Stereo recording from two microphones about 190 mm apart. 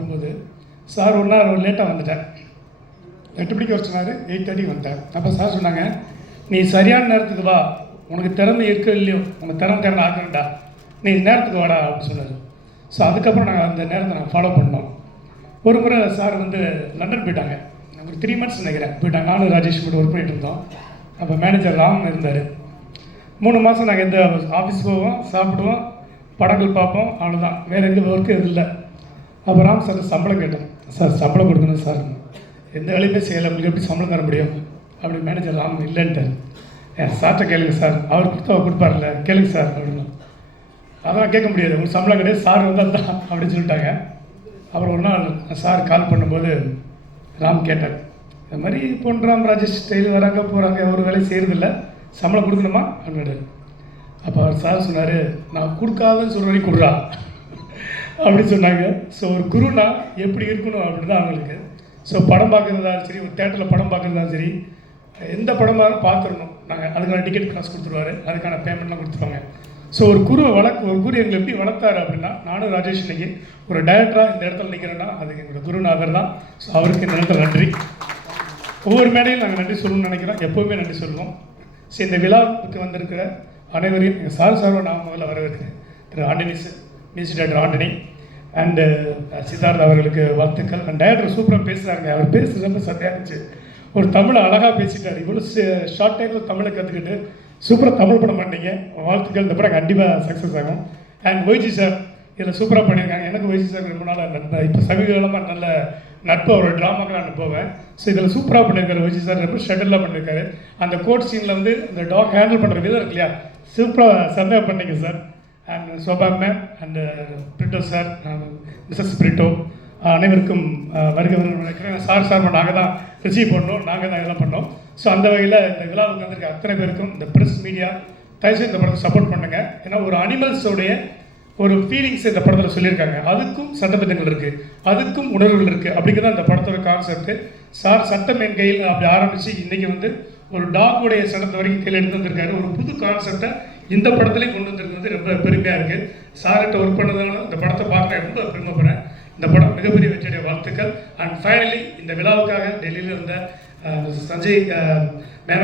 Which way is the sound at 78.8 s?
50° right (ahead or behind).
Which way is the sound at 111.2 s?
50° right (ahead or behind).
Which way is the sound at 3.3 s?
50° right (ahead or behind).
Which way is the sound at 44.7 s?
50° right (ahead or behind).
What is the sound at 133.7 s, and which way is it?
A man's voice, 50° right (ahead or behind).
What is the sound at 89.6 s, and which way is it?
A man's voice, 50° right (ahead or behind).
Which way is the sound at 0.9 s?
50° right (ahead or behind).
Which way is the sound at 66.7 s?
50° right (ahead or behind).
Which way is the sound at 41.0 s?
50° right (ahead or behind).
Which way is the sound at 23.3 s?
50° right (ahead or behind).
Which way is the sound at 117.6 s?
50° right (ahead or behind).